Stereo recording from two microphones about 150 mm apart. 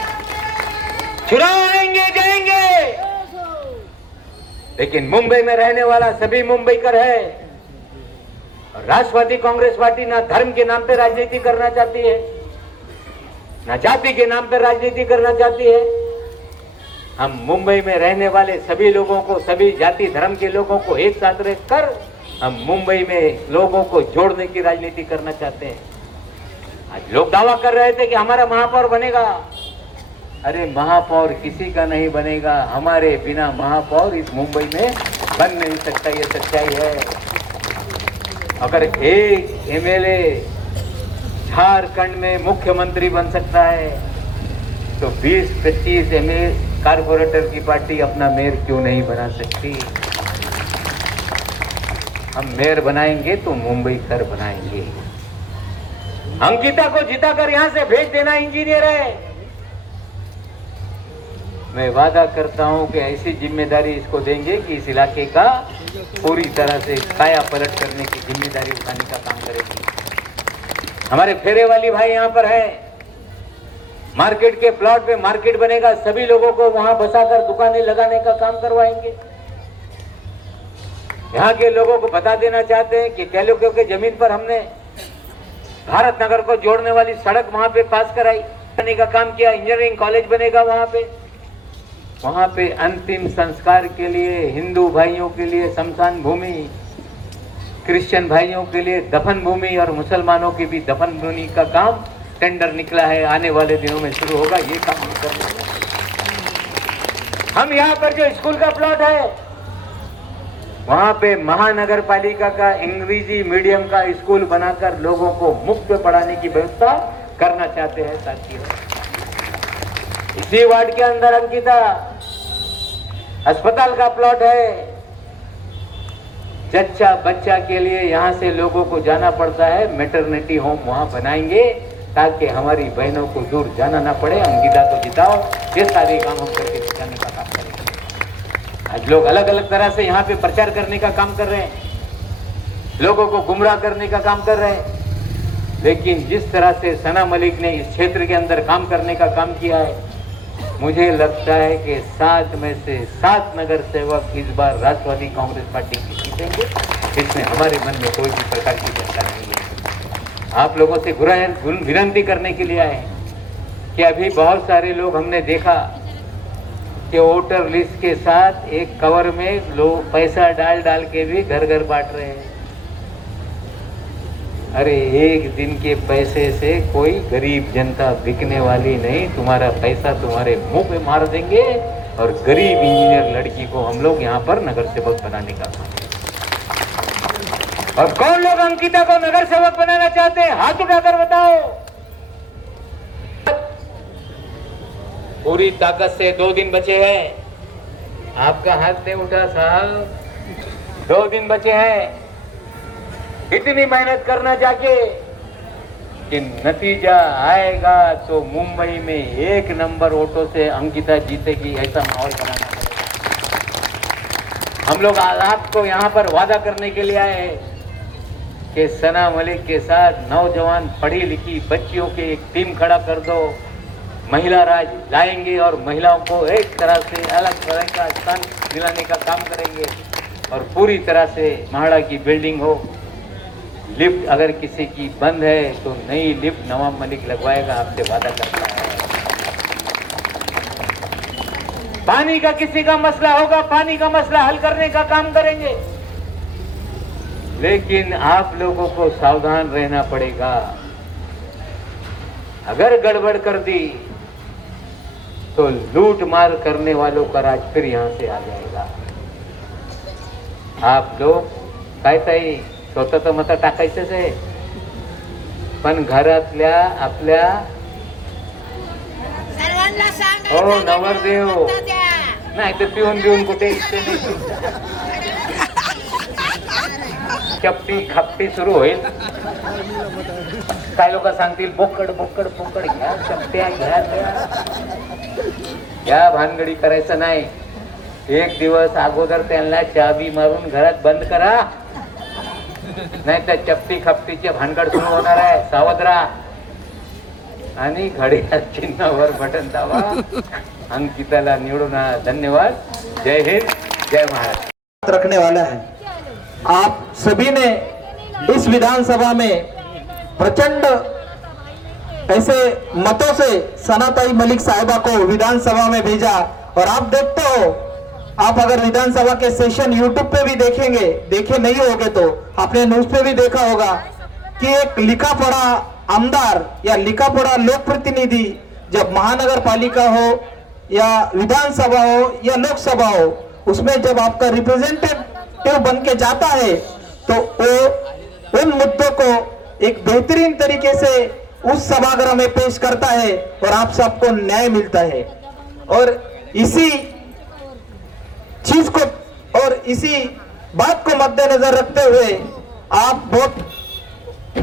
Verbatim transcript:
चुनाव आएंगे जाएंगे, लेकिन मुंबई में रहने वाला सभी मुंबईकर है। और राष्ट्रवादी कांग्रेस पार्टी ना धर्म के नाम पे राजनीति करना चाहती है, ना जाति के नाम पे राजनीति करना चाहती है। हम मुंबई में रहने वाले सभी लोगों को, सभी जाति धर्म के लोगों को एक साथ रखकर हम मुंबई में लोगों को जोड़ने की राजनीति करना चाहते हैं। आज लोग दावा कर रहे थे कि हमारा महापौर बनेगा। अरे महापौर किसी का नहीं बनेगा, हमारे बिना महापौर इस मुंबई में बन नहीं सकता, ये सच्चाई है। अगर एक एमएलए झारखंड में मुख्यमंत्री बन सकता है तो बीस पच्चीस एमएलए कारपोरेटर की पार्टी अपना मेयर क्यों नहीं बना सकती। हम मेयर बनाएंगे तो मुंबई कर बनाएंगे। अंकिता को जिताकर यहां से भेज देना इंजीनियर है। मैं वादा करता हूं कि ऐसी जिम्मेदारी इसको देंगे कि इस इलाके का पूरी तरह से काया पलट करने की जिम्मेदारी उठाने का काम करेगी। हमारे फेरे वाली भाई यहां पर है। मार्केट के प्लॉट पे मार्केट बनेगा, सभी लोगों को वहां बसाकर दुकानें लगाने का काम करवाएंगे। यहाँ के लोगों को बता देना चाहते हैं कि कैलोकियो के जमीन पर हमने भारत नगर को जोड़ने वाली सड़क वहां पे पास कराई, करने का काम किया। इंजीनियरिंग कॉलेज बनेगा वहां पे। वहां पे अंतिम संस्कार के लिए हिंदू भाइयों के लिए शमशान भूमि, क्रिश्चियन भाइयों के लिए दफन भूमि और मुसलमानों की भी दफन भूमि का काम टेंडर निकला है, आने वाले दिनों में शुरू होगा। ये काम हम कर रहे हैं। हम यहाँ पर जो स्कूल का प्लॉट है वहां पे महानगर पालिका का अंग्रेजी मीडियम का स्कूल बनाकर लोगों को मुफ्त में पढ़ाने की व्यवस्था करना चाहते हैं साथियों। इसी वार्ड के अंदर अंकिता अस्पताल का प्लॉट है। जच्चा बच्चा के लिए यहां से लोगों को जाना पड़ता है, मैटरनिटी होम वहां बनाएंगे ताकि हमारी बहनों को दूर जाना ना पड़े। अंकिता को जिताओ, ये सारे काम हम करके दिखाने का काम करेंगे। आज लोग अलग अलग तरह से यहाँ पे प्रचार करने का काम कर रहे हैं, लोगों को गुमराह करने का काम कर रहे हैं, लेकिन जिस तरह से सना मलिक ने इस क्षेत्र के अंदर काम करने का काम किया है, मुझे लगता है कि सात में से सात नगर सेवक इस बार राष्ट्रवादी कांग्रेस पार्टी की जीतेंगे। इसमें हमारे मन में कोई भी प्रकार की चिंता नहीं है। आप लोगों से विनती करने के लिए आए कि अभी बहुत सारे लोग हमने देखा कि वोटर लिस्ट के साथ एक कवर में लोग पैसा डाल डाल के भी घर घर बांट रहे हैं। अरे एक दिन के पैसे से कोई गरीब जनता बिकने वाली नहीं। तुम्हारा पैसा तुम्हारे मुंह पे मार देंगे और गरीब इंजीनियर लड़की को हम लोग यहाँ पर नगर सेवक बनाने का काम। और कौन लोग अंकिता को नगर सेवक बनाना चाहते हैं, हाथ उठाकर बताओ। पूरी ताकत से दो दिन बचे हैं। आपका हाथ नहीं उठा साहब, दो दिन बचे हैं। इतनी मेहनत करना चाहिए कि नतीजा आएगा तो मुंबई में एक नंबर वोटों से अंकिता जीतेगी, ऐसा माहौल बनाना पड़ेगा। हम लोग आपको यहाँ पर वादा करने के लिए आए हैं कि सना मलिक के साथ नौजवान पढ़ी लिखी बच्चियों की एक टीम खड़ा कर दो, महिला राज लाएंगे और महिलाओं को एक तरह से अलग तरह का स्थान दिलाने का काम करेंगे और पूरी तरह से महाड़ा की बिल्डिंग हो। लिफ्ट अगर किसी की बंद है तो नई लिफ्ट नवाब मलिक लगवाएगा, आपसे वादा करता है। पानी का किसी का मसला होगा, पानी का मसला हल करने का काम करेंगे, लेकिन आप लोगों को सावधान रहना पड़ेगा। अगर गड़बड़ कर दी तो लूट मार करने वालों का राज फिर यहां से आ जाएगा। आप लोग काय ताई स्वतःच मत टाकायचंच आहे, पण घरातल्या आपल्या सर्वांना सांगा हो नवरदेव नाही तर पिऊन पिऊन कुठे इच्छे नाही चपटी खपटी सुरू होईल। काय लोक सांगतील बोकड बोकड बोकड घ्या, चपट्या घ्या घ्या, या भानगडी करायचं नाही। एक दिवस अगोदर त्यांना चाबी मारून घरात बंद करा, नाही तर चपटी खपटीचे भानगड सुरू होणार आहे, सावध राहा। आणि घड्याळ चिन्हावर बटन दाबा, अंकिताला निवडून आणा। धन्यवाद, जय हिंद, जय महाराष्ट्र। रखने वाला है आप सभी ने इस विधानसभा में प्रचंड ऐसे मतों से सनाताई मलिक साहिबा को विधानसभा में भेजा और आप देखते हो, आप अगर विधानसभा के सेशन यूट्यूब पे भी देखेंगे, देखे नहीं होगे तो आपने न्यूज पे भी देखा होगा कि एक लिखा पढ़ा आमदार या लिखा पढ़ा लोक प्रतिनिधि जब महानगर पालिका हो या विधानसभा हो या लोकसभा हो, उसमें जब आपका रिप्रेजेंटेटिव बन के जाता है तो वो उन मुद्दों को एक बेहतरीन तरीके से उस सभागृह में पेश करता है और आप सबको न्याय मिलता है। और इसी चीज को और इसी बात को मद्देनजर रखते हुए आप बहुत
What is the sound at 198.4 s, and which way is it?
Speech, 65° right (ahead or behind).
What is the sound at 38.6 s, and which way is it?
Speech, 15° left (ahead or behind).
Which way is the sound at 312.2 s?
10° left (ahead or behind).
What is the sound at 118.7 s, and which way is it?
Speech, 30° right (ahead or behind).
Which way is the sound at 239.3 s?
65° left (ahead or behind).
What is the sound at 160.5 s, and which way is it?
Speech, 10° left (ahead or behind).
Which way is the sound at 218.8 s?
15° left (ahead or behind).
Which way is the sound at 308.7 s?
20° left (ahead or behind).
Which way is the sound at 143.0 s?
15° left (ahead or behind).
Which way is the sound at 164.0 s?
10° left (ahead or behind).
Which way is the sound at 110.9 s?
15° left (ahead or behind).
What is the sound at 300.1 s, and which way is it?
Speech, centre (ahead or behind).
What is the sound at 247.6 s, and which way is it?
A man's voice, 15° left (ahead or behind).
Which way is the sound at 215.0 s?
15° left (ahead or behind).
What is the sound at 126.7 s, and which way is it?
Speech, 15° left (ahead or behind).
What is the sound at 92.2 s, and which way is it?
A man's voice, 15° left (ahead or behind).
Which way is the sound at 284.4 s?
25° right (ahead or behind).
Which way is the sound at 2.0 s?
20° left (ahead or behind).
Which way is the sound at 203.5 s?
15° left (ahead or behind).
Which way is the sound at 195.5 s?
35° right (ahead or behind).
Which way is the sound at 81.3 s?
15° left (ahead or behind).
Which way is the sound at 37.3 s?
70° right (ahead or behind).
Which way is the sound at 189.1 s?
10° left (ahead or behind).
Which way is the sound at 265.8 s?
15° left (ahead or behind).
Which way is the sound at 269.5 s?
55° left (ahead or behind).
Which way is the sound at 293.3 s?
15° left (ahead or behind).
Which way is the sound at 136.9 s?
20° right (ahead or behind).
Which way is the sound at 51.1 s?
60° left (ahead or behind).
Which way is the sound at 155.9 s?
60° left (ahead or behind).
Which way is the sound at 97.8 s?
15° left (ahead or behind).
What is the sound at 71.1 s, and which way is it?
A man's voice, 15° left (ahead or behind).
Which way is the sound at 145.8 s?
15° left (ahead or behind).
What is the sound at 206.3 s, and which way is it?
A man's voice, 20° left (ahead or behind).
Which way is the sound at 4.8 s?
15° left (ahead or behind).